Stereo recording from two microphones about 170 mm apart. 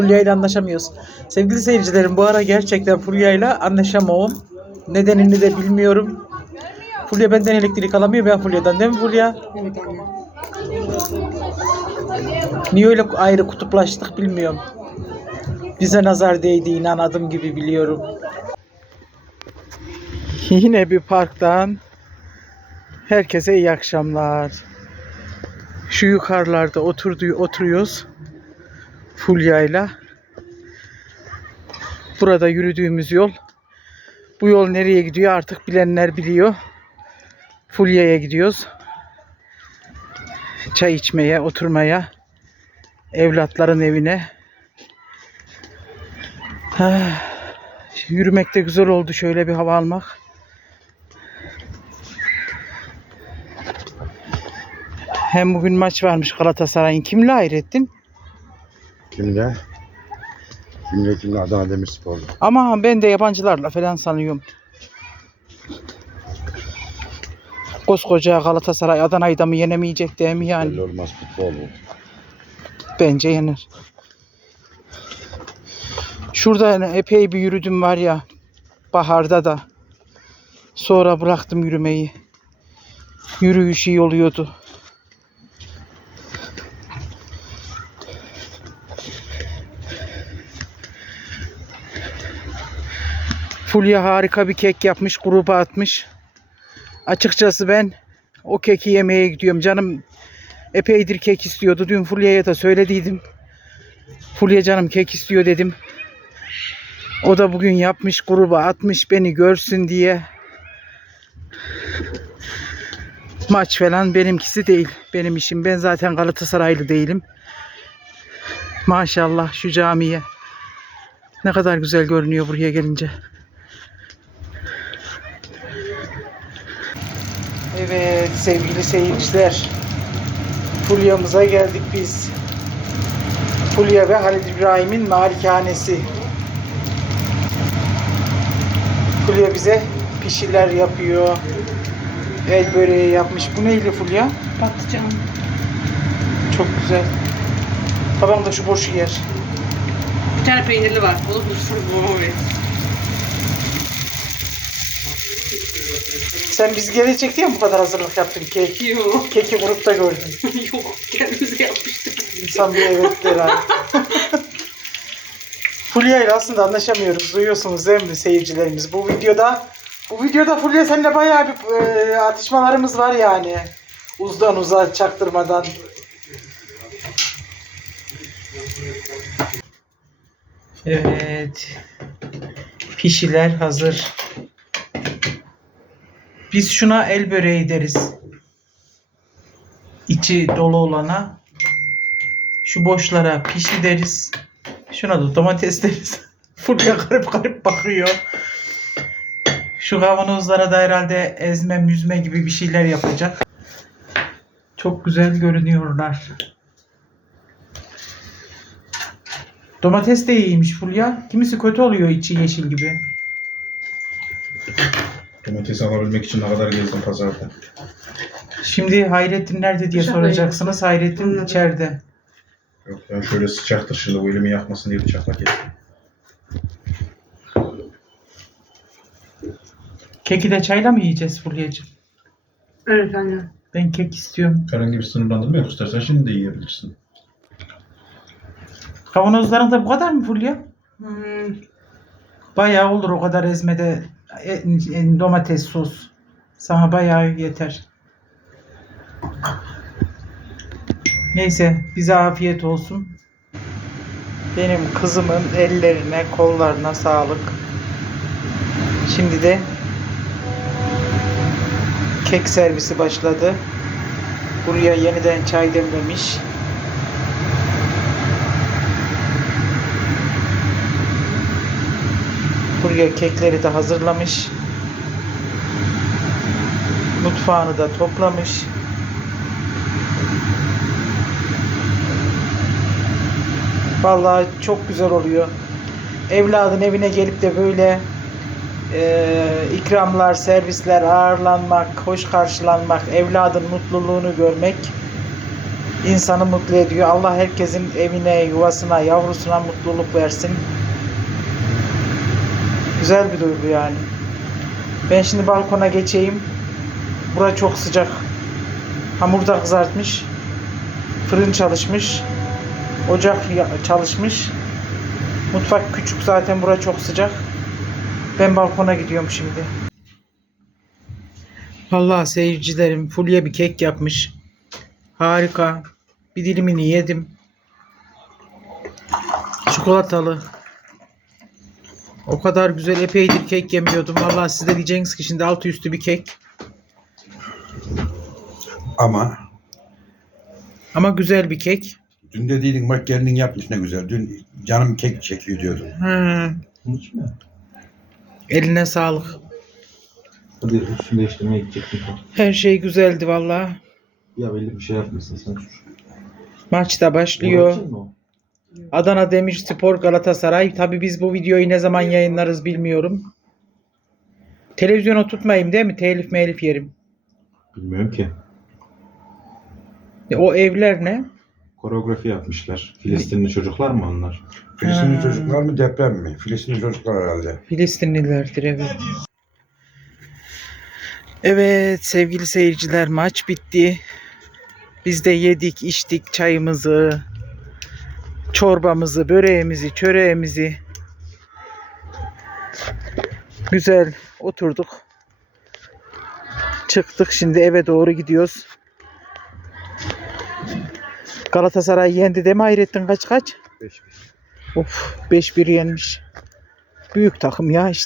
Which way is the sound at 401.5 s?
20° left (ahead or behind).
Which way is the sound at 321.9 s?
Centre (ahead or behind).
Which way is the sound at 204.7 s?
15° left (ahead or behind).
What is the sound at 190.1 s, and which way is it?
A man's voice, 10° right (ahead or behind).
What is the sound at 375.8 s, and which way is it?
Speech, 40° left (ahead or behind).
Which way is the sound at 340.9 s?
Centre (ahead or behind).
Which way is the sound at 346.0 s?
Centre (ahead or behind).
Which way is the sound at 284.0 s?
5° right (ahead or behind).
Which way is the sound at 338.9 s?
30° left (ahead or behind).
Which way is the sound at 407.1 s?
20° left (ahead or behind).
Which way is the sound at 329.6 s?
Centre (ahead or behind).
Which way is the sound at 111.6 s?
10° left (ahead or behind).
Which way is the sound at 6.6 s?
40° left (ahead or behind).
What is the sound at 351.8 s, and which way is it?
Speech, centre (ahead or behind).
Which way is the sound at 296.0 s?
Centre (ahead or behind).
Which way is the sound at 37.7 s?
10° left (ahead or behind).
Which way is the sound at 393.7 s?
15° left (ahead or behind).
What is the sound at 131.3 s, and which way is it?
Speech, 5° right (ahead or behind).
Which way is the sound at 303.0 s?
Centre (ahead or behind).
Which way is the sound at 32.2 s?
5° left (ahead or behind).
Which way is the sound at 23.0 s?
10° left (ahead or behind).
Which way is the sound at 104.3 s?
10° left (ahead or behind).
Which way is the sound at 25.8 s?
Centre (ahead or behind).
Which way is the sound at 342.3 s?
35° left (ahead or behind).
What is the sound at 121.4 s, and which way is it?
Speech, 5° left (ahead or behind).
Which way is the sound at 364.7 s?
5° left (ahead or behind).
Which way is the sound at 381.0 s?
Centre (ahead or behind).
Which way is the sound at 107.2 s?
10° left (ahead or behind).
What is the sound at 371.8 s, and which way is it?
Speech, 30° right (ahead or behind).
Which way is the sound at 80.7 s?
10° left (ahead or behind).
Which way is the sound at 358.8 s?
Centre (ahead or behind).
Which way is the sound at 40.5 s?
10° left (ahead or behind).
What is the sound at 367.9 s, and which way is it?
Speech, 30° right (ahead or behind).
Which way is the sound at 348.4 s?
Centre (ahead or behind).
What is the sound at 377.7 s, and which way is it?
Speech, 5° left (ahead or behind).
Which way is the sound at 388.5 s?
5° left (ahead or behind).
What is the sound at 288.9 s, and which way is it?
Speech, 5° right (ahead or behind).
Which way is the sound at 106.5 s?
70° left (ahead or behind).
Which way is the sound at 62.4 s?
5° left (ahead or behind).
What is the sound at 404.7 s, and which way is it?
Speech, 20° left (ahead or behind).